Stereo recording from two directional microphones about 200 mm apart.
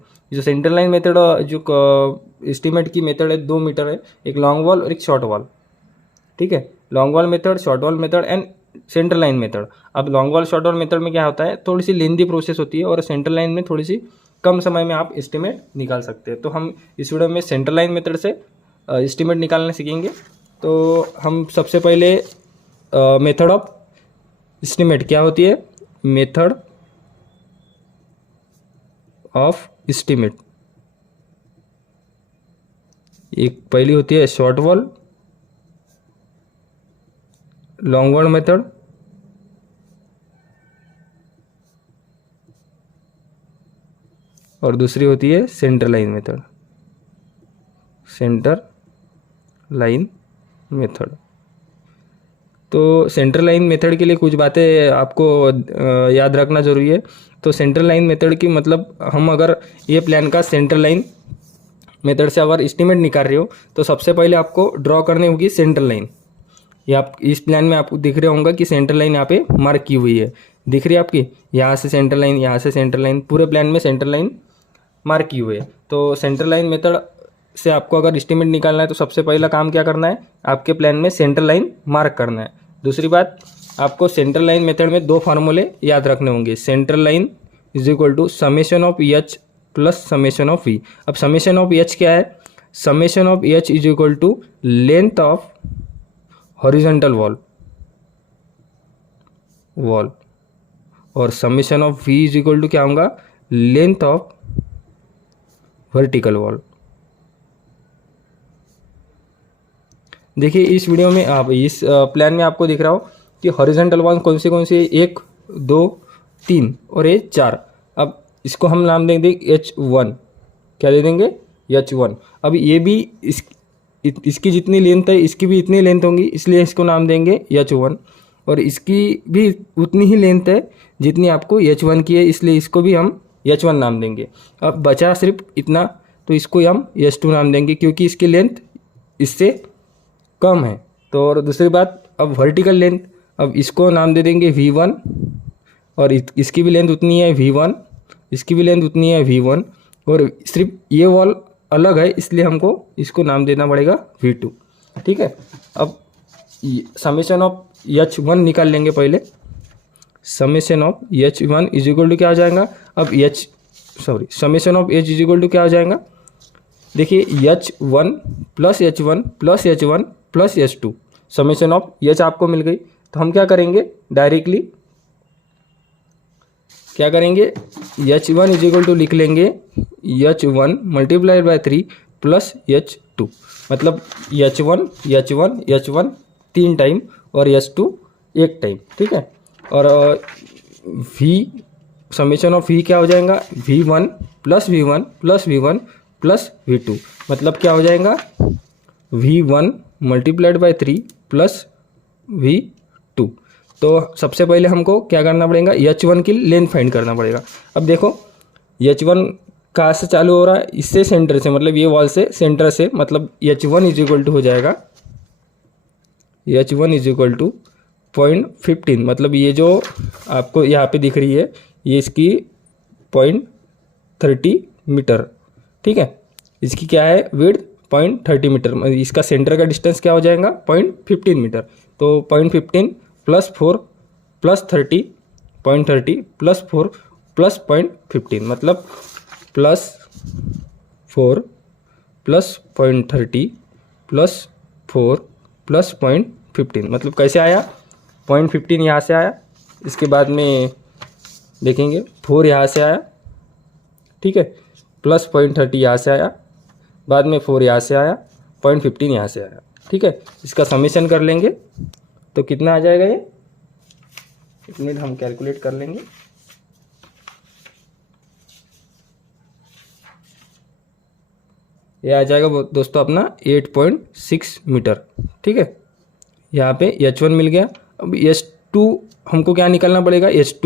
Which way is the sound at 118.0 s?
30° left (ahead or behind).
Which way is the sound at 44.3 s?
55° left (ahead or behind).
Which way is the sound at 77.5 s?
35° left (ahead or behind).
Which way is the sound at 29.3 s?
55° left (ahead or behind).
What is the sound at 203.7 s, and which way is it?
Speech, 50° left (ahead or behind).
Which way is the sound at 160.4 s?
50° left (ahead or behind).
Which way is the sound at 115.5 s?
35° left (ahead or behind).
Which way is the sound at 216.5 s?
50° left (ahead or behind).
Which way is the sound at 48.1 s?
55° left (ahead or behind).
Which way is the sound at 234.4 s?
35° left (ahead or behind).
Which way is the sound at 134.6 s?
45° left (ahead or behind).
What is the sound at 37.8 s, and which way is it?
Speech, 55° left (ahead or behind).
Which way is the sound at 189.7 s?
35° left (ahead or behind).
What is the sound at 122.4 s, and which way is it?
Speech, 35° left (ahead or behind).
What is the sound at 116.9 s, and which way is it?
Speech, 45° left (ahead or behind).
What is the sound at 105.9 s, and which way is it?
Speech, 50° left (ahead or behind).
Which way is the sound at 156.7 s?
25° left (ahead or behind).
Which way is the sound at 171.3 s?
25° left (ahead or behind).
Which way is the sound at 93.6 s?
50° left (ahead or behind).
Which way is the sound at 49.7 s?
55° left (ahead or behind).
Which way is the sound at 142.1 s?
45° left (ahead or behind).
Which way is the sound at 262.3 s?
50° left (ahead or behind).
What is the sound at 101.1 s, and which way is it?
Speech, 50° left (ahead or behind).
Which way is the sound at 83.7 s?
30° left (ahead or behind).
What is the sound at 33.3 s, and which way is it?
Speech, 55° left (ahead or behind).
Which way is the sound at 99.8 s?
55° left (ahead or behind).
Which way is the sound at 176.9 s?
35° left (ahead or behind).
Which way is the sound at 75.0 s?
10° left (ahead or behind).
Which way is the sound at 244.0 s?
50° left (ahead or behind).